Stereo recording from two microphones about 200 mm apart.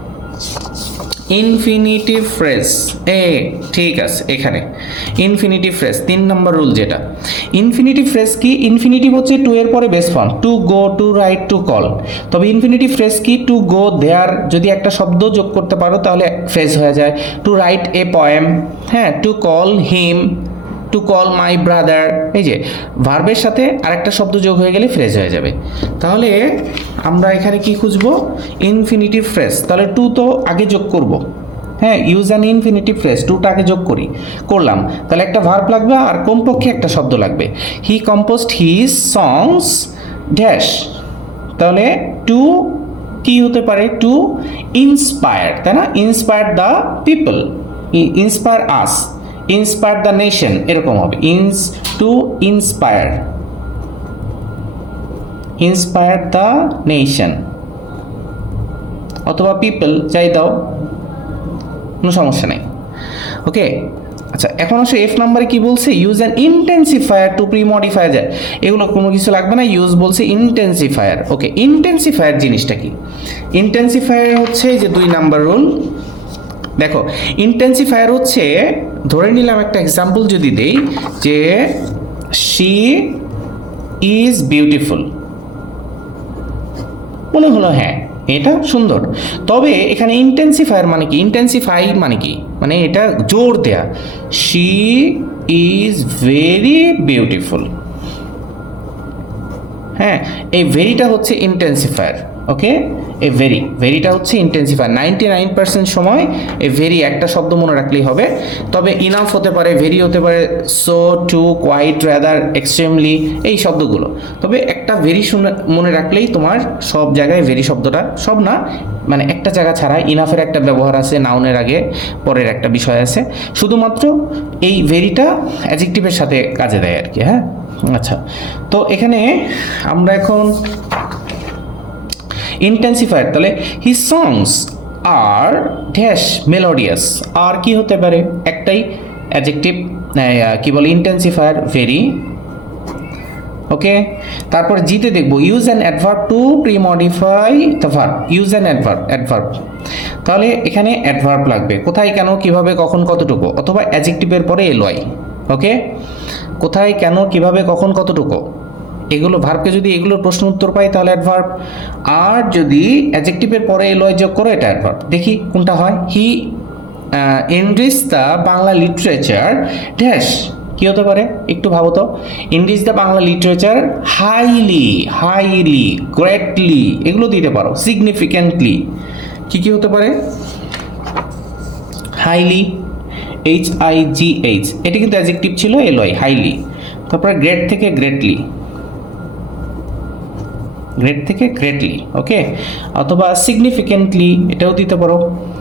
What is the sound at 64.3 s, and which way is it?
Speech, 45° right (ahead or behind).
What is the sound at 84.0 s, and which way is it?
Speech, 40° right (ahead or behind).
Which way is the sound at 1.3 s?
55° right (ahead or behind).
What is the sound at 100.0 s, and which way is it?
A woman's voice, 40° right (ahead or behind).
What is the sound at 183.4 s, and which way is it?
Speech, 30° right (ahead or behind).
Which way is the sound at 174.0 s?
40° right (ahead or behind).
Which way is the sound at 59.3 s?
35° right (ahead or behind).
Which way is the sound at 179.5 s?
60° right (ahead or behind).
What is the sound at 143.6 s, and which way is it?
A man's voice, 45° right (ahead or behind).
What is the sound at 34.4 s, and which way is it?
Speech, 40° right (ahead or behind).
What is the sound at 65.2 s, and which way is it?
A woman's voice, 45° right (ahead or behind).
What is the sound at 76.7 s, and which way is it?
A woman's voice, 55° right (ahead or behind).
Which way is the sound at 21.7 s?
45° right (ahead or behind).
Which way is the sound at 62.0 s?
35° right (ahead or behind).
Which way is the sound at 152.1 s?
40° right (ahead or behind).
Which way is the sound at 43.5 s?
35° right (ahead or behind).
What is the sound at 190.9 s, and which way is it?
Speech, 35° right (ahead or behind).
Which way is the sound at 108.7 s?
55° right (ahead or behind).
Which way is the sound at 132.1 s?
45° right (ahead or behind).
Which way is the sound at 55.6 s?
30° right (ahead or behind).